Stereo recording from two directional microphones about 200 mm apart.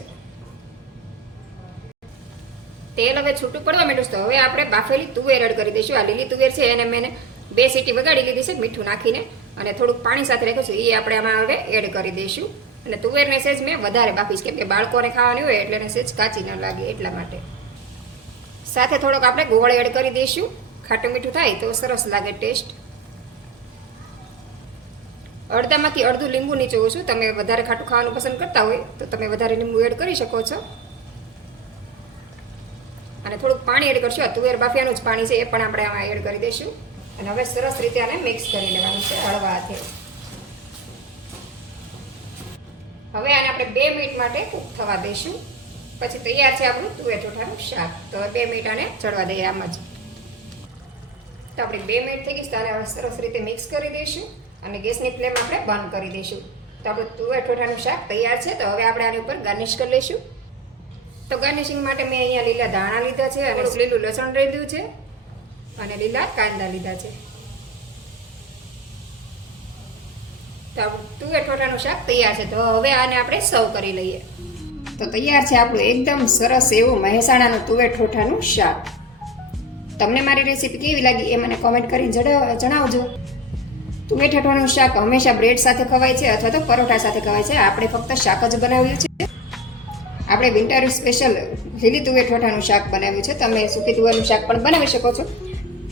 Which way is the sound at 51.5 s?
55° right (ahead or behind).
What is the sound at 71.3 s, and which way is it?
A woman's voice, 60° right (ahead or behind).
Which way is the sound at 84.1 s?
40° left (ahead or behind).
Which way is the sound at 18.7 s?
45° right (ahead or behind).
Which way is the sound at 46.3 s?
55° right (ahead or behind).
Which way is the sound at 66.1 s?
60° right (ahead or behind).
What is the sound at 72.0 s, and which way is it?
A woman's voice, 55° right (ahead or behind).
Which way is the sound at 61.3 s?
60° right (ahead or behind).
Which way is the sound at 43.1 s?
55° right (ahead or behind).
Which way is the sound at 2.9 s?
55° right (ahead or behind).